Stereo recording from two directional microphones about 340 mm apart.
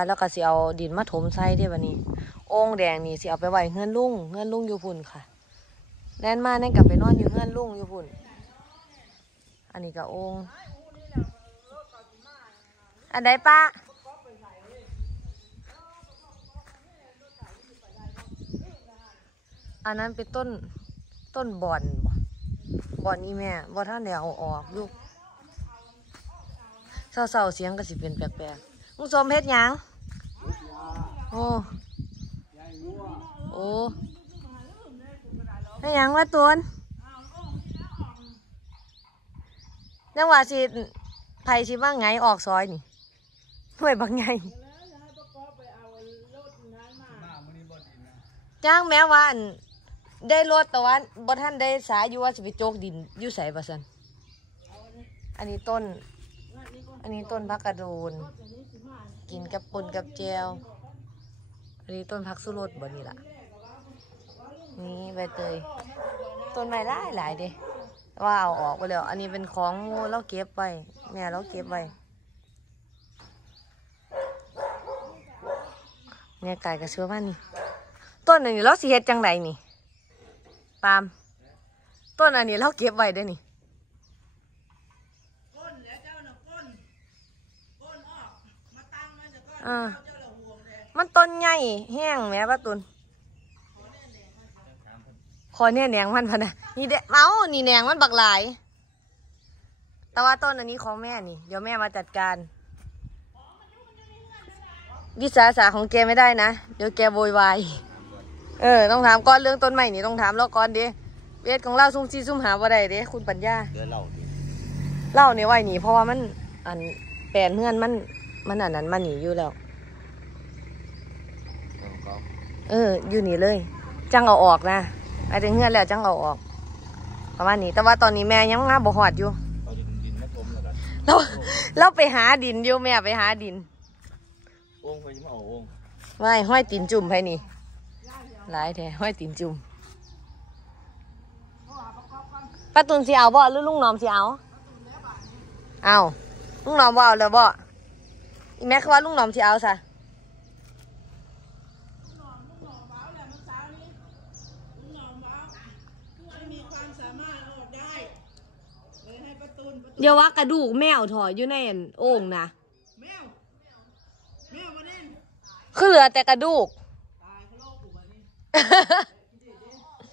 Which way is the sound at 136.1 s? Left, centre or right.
Centre.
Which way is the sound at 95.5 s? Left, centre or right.
Centre.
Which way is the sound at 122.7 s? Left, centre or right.
Centre.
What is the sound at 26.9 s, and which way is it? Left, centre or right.
Speech, centre.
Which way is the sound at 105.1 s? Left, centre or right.
Centre.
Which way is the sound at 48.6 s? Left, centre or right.
Centre.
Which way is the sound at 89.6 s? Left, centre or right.
Centre.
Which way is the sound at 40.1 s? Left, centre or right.
Centre.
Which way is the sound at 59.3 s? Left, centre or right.
Centre.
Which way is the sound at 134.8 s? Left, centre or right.
Left.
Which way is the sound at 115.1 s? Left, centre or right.
Centre.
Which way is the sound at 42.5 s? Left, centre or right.
Centre.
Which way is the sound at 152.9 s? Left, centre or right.
Centre.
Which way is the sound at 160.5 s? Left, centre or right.
Left.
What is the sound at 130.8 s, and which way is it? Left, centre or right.
A woman's voice, centre.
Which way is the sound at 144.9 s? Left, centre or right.
Centre.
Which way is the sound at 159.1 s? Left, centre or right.
Right.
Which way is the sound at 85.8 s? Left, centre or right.
Right.